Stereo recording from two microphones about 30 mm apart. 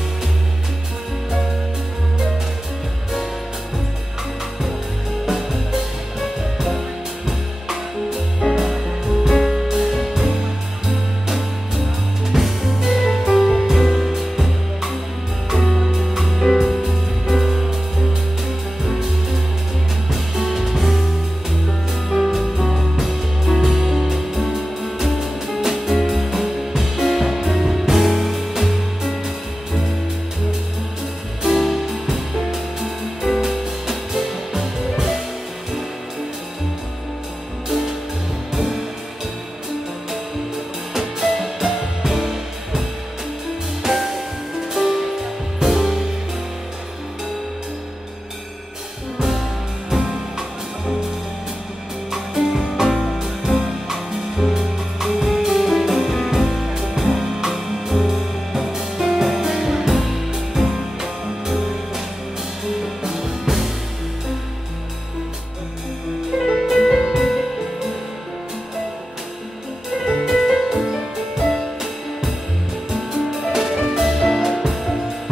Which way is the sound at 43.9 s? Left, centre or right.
Centre.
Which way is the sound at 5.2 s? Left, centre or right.
Centre.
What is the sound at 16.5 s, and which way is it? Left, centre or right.
Music, centre.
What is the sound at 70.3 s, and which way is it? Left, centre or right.
Music, centre.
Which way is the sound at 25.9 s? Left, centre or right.
Centre.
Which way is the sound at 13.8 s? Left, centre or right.
Centre.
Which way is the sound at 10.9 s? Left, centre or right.
Centre.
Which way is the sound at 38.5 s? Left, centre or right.
Centre.